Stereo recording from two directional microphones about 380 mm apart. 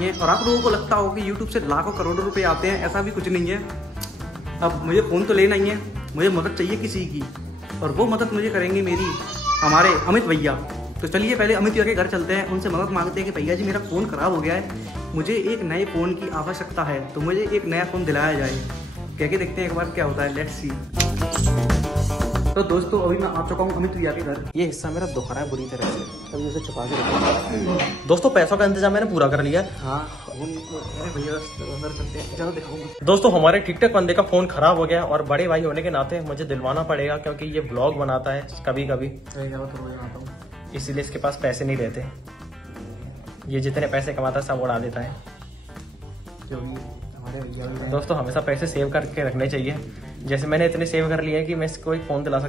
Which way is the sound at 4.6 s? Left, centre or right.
Centre.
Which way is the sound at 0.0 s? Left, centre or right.
Centre.